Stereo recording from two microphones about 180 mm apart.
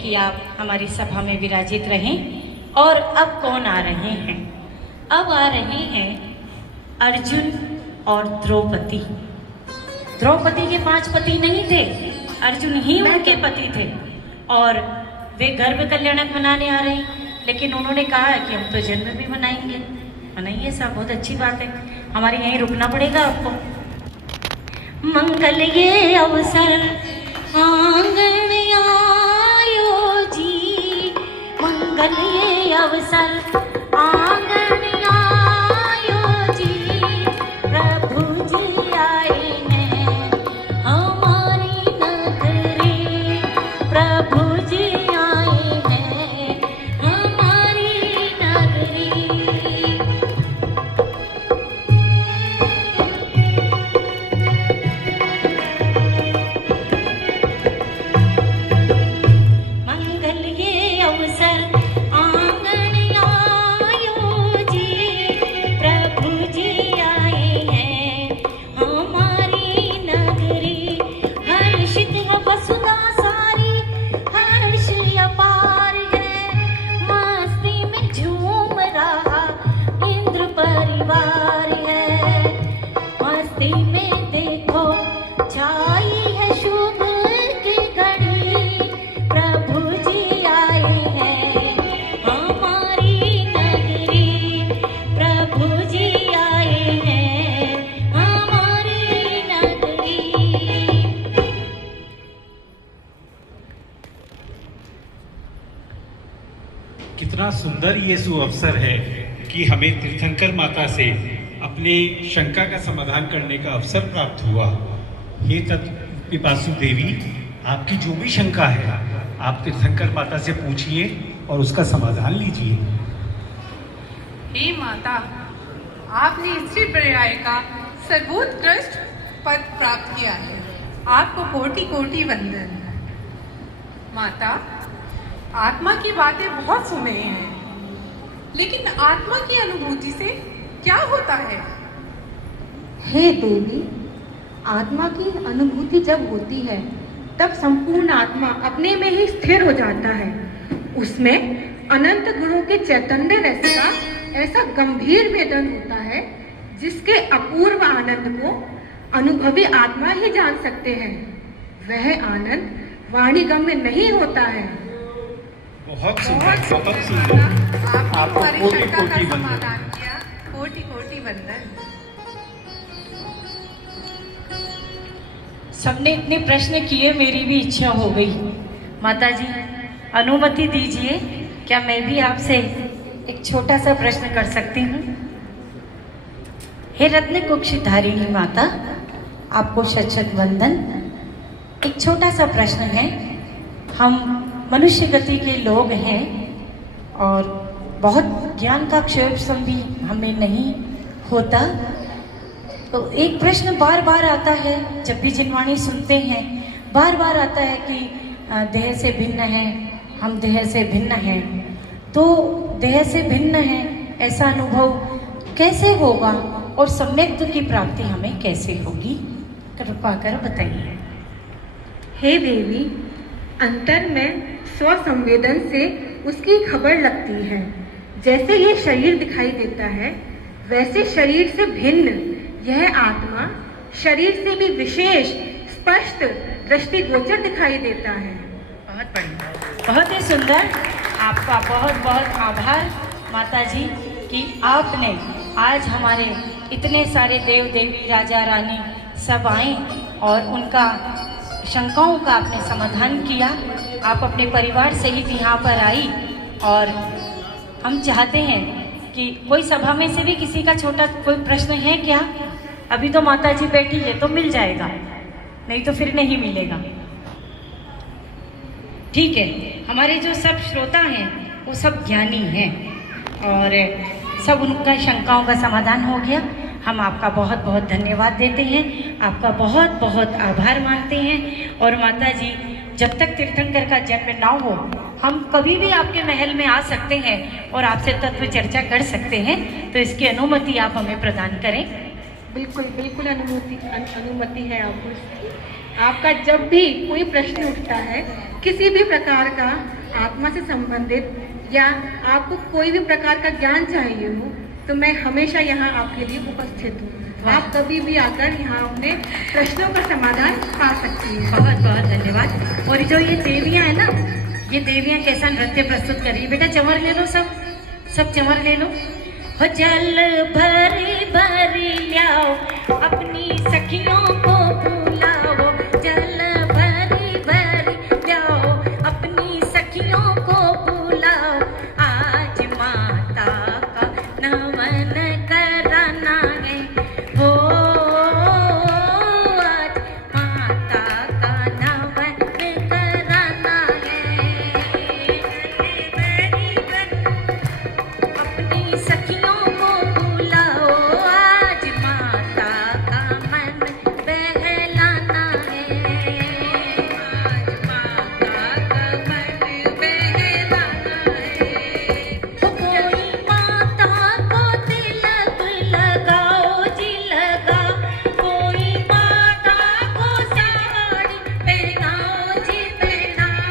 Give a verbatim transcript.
कि आप हमारी सभा में विराजित रहें। और अब कौन आ रहे हैं? अब आ रहे हैं अर्जुन और द्रौपदी। द्रौपदी के पांच पति नहीं थे, अर्जुन ही उनके पति थे और वे गर्भ कल्याणक मनाने आ रहे हैं। लेकिन उन्होंने कहा कि हम तो जन्म भी मनाएंगे। मनाइए साहब, बहुत अच्छी बात है, हमारे यहीं रुकना पड़ेगा आपको। मंगल ये अवसर आंगन आयो जी, मंगल ये अवसर आंगन आयो जी, प्रभु जी आए हैं हमारी नगरी, प्रभु जी आए हैं हमारी नगरी। कितना सुंदर ये सुअवसर है कि हमें तीर्थंकर माता से अपने शंका का समाधान करने का अवसर प्राप्त हुआ। हे तत्पिपासु देवी, आपकी जो भी शंका है आप तीर्थंकर माता से पूछिए और उसका समाधान लीजिए। हे माता, आपने स्त्री पर्याय का सर्वोत्कृष्ट पद प्राप्त किया है, आपको कोटि कोटि वंदन। माता, आत्मा की बातें बहुत सुने हैं, लेकिन आत्मा की अनुभूति से क्या होता है? हे देवी, आत्मा की अनुभूति जब होती है तब संपूर्ण आत्मा अपने में ही स्थिर हो जाता है। उसमें अनंत गुणों के चैतन्य रस का ऐसा गंभीर वेदन होता है जिसके अपूर्व आनंद को अनुभवी आत्मा ही जान सकते हैं। वह आनंद वाणीगम्य नहीं होता है। बहुत सुंदर, बहुत सुंदर, आपको कोटि कोटि वंदन। कोटि कोटि वंदन। सबने इतने प्रश्न किए, मेरी भी इच्छा हो गई। माता जी, अनुमति दीजिए, क्या मैं भी आपसे एक छोटा सा प्रश्न कर सकती हूँ? हे रत्न कुक्षधारिणी माता, आपको शत शत वंदन। एक छोटा सा प्रश्न है। हम मनुष्य गति के लोग हैं और बहुत ज्ञान का क्षोभ भी हमें नहीं होता। तो एक प्रश्न बार बार आता है जब भी जिनवाणी सुनते हैं, बार बार आता है कि देह से भिन्न है, हम देह से भिन्न हैं। तो देह से भिन्न है ऐसा अनुभव कैसे होगा और सम्यक्त्व की प्राप्ति हमें कैसे होगी, कृपा कर बताइए। हे देवी, अंतर में स्वसंवेदन से उसकी खबर लगती है। जैसे ये शरीर दिखाई देता है, वैसे शरीर से भिन्न यह आत्मा शरीर से भी विशेष स्पष्ट दृष्टिगोचर दिखाई देता है। बहुत बढ़िया, बहुत ही सुंदर। आपका बहुत बहुत आभार माता जी कि आपने आज हमारे इतने सारे देव देवी राजा रानी सब आए और उनका शंकाओं का आपने समाधान किया। आप अपने परिवार सहित यहाँ पर आई और हम चाहते हैं कि कोई सभा में से भी किसी का छोटा कोई प्रश्न है क्या? अभी तो माता जी बैठी है तो मिल जाएगा, नहीं तो फिर नहीं मिलेगा। ठीक है, हमारे जो सब श्रोता हैं वो सब ज्ञानी हैं और सब उनका शंकाओं का समाधान हो गया। हम आपका बहुत बहुत धन्यवाद देते हैं, आपका बहुत बहुत आभार मानते हैं। और माता जी, जब तक तीर्थंकर का जन्म ना हो, हम कभी भी आपके महल में आ सकते हैं और आपसे तत्व चर्चा कर सकते हैं, तो इसकी अनुमति आप हमें प्रदान करें। बिल्कुल बिल्कुल अनुमति अनुमति है आपको। आपका जब भी कोई प्रश्न उठता है किसी भी प्रकार का आत्मा से संबंधित या आपको कोई भी प्रकार का ज्ञान चाहिए हो, तो मैं हमेशा यहाँ आपके लिए उपस्थित हूँ। आप कभी भी आकर यहाँ अपने प्रश्नों का समाधान पा सकती हैं। बहुत बहुत धन्यवाद। और जो ये देवियाँ हैं ना, ये देवियाँ कैसा नृत्य प्रस्तुत कर रही है। बेटा चंवर ले लो, सब सब चंवर ले लो। हो जल भरी भरी लाओ, अपनी सखियों को बुलाओ। जल भरी भरी लाओ, अपनी सखियों को बुलाओ। आज माता का नमन कराना है, हो आज माता का नमन कराना है। अपनी सखियों को बुलाओ, आज माता का मन बहलाना है। आज माता का मन बहलाना है। कोई माता को तिलक लगाओ जी लगा, कोई माता को साड़ी पहनाओ जी पहनाओ।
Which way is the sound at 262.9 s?
10° right (ahead or behind).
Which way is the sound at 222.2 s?
45° right (ahead or behind).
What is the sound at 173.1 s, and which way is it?
Music, 25° right (ahead or behind).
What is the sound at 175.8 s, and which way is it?
A woman's voice, 25° right (ahead or behind).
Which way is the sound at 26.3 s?
25° left (ahead or behind).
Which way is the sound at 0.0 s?
25° right (ahead or behind).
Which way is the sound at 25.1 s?
10° right (ahead or behind).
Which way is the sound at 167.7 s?
20° right (ahead or behind).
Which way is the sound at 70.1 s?
35° right (ahead or behind).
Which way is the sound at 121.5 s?
15° right (ahead or behind).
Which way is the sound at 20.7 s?
25° right (ahead or behind).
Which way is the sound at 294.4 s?
40° right (ahead or behind).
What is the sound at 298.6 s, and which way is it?
A woman's voice, 55° right (ahead or behind).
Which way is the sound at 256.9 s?
25° right (ahead or behind).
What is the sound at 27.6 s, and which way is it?
Singing, 30° left (ahead or behind).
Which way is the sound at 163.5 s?
55° right (ahead or behind).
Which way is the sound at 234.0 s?
60° right (ahead or behind).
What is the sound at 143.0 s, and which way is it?
A woman's voice, 15° right (ahead or behind).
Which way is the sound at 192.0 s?
20° right (ahead or behind).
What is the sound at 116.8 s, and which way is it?
A man's voice, 50° right (ahead or behind).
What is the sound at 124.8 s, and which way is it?
A woman's voice, 10° right (ahead or behind).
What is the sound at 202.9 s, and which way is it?
A woman's voice, 20° right (ahead or behind).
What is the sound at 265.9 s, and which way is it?
A woman's voice, 25° left (ahead or behind).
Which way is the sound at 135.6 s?
10° right (ahead or behind).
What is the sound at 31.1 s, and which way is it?
Music, 25° left (ahead or behind).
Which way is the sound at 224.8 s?
60° right (ahead or behind).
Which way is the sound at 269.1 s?
30° left (ahead or behind).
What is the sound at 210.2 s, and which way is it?
A woman's voice, 20° right (ahead or behind).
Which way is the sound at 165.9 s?
55° right (ahead or behind).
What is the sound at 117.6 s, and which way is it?
A woman's voice, 25° right (ahead or behind).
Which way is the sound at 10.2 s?
20° right (ahead or behind).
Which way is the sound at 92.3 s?
35° right (ahead or behind).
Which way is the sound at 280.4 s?
40° right (ahead or behind).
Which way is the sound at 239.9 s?
45° right (ahead or behind).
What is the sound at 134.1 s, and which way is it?
A woman's voice, 20° right (ahead or behind).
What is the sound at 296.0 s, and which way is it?
A woman's voice, 30° right (ahead or behind).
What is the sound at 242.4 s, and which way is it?
A woman's voice, 15° right (ahead or behind).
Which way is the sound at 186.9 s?
15° right (ahead or behind).